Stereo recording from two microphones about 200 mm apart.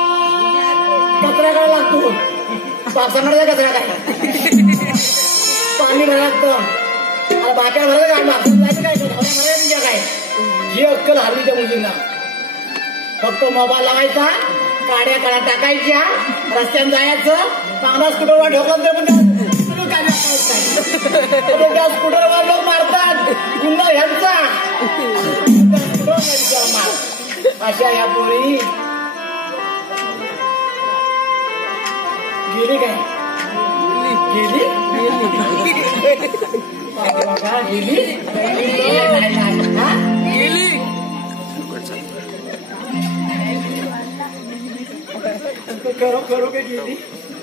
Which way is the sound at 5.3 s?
50° right (ahead or behind).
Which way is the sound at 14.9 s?
45° right (ahead or behind).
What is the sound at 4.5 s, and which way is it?
Music, 15° left (ahead or behind).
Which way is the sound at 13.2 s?
50° right (ahead or behind).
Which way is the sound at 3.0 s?
50° right (ahead or behind).